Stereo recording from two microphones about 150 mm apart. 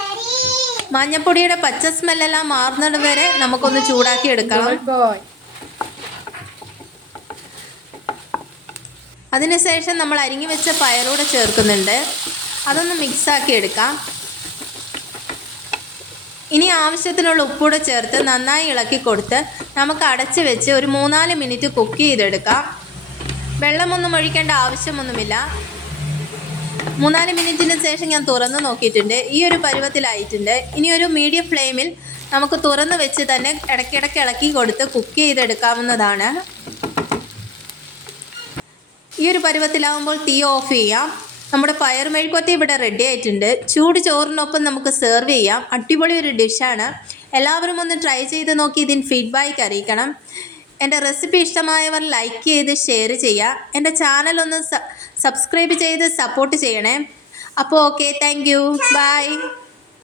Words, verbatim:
മഞ്ഞപ്പൊടിയുടെ പച്ച സ്മെല്ലെല്ലാം മാറുന്നത് വരെ നമുക്കൊന്ന് ചൂടാക്കി എടുക്കണം. അതിനുശേഷം നമ്മൾ അരിഞ്ഞു വെച്ച പയറൂടെ ചേർക്കുന്നുണ്ട്. അതൊന്ന് മിക്സാക്കി എടുക്കാം. ഇനി ആവശ്യത്തിനുള്ള ഉപ്പൂടെ ചേർത്ത് നന്നായി ഇളക്കി കൊടുത്ത് നമുക്ക് അടച്ച് വെച്ച് ഒരു മൂന്നാല് മിനിറ്റ് കുക്ക് ചെയ്തെടുക്കാം. വെള്ളമൊന്നും ഒഴിക്കേണ്ട ആവശ്യമൊന്നുമില്ല. മൂന്നാല് മിനിറ്റിന് ശേഷം ഞാൻ തുറന്ന് നോക്കിയിട്ടുണ്ട്. ഈ ഒരു പരുവത്തിലായിട്ടുണ്ട്. ഇനി ഒരു മീഡിയം ഫ്ലെയിമിൽ നമുക്ക് തുറന്ന് വെച്ച് തന്നെ ഇടയ്ക്കിടയ്ക്ക് ഇളക്കി കൊടുത്ത് കുക്ക് ചെയ്തെടുക്കാവുന്നതാണ്. ഈ ഒരു പരുവത്തിലാവുമ്പോൾ തീ ഓഫ് ചെയ്യാം. നമ്മുടെ പയർ മെഴുക്കുവരട്ടി ഇവിടെ റെഡി ആയിട്ടുണ്ട്. ചൂട് ചോറിനൊപ്പം നമുക്ക് സെർവ് ചെയ്യാം. അടിപൊളി ഒരു ഡിഷാണ്. എല്ലാവരും ഒന്ന് ട്രൈ ചെയ്ത് നോക്കി ഇതിന് ഫീഡ്ബാക്ക് അറിയിക്കണം. എൻ്റെ റെസിപ്പി ഇഷ്ടമായവർ ലൈക്ക് ചെയ്ത് ഷെയർ ചെയ്യുക. എൻ്റെ ചാനൽ ഒന്ന് സബ്സ്ക്രൈബ് ചെയ്ത് സപ്പോർട്ട് ചെയ്യണേ. അപ്പോൾ ഓക്കെ, താങ്ക് യു, ബൈ.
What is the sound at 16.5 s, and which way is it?
A woman's voice, 15° left (ahead or behind).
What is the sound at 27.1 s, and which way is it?
A woman's voice, 15° left (ahead or behind).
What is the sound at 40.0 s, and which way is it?
A woman's voice, 20° left (ahead or behind).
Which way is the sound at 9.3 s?
15° left (ahead or behind).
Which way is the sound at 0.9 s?
15° left (ahead or behind).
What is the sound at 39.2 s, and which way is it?
A woman's voice, 20° left (ahead or behind).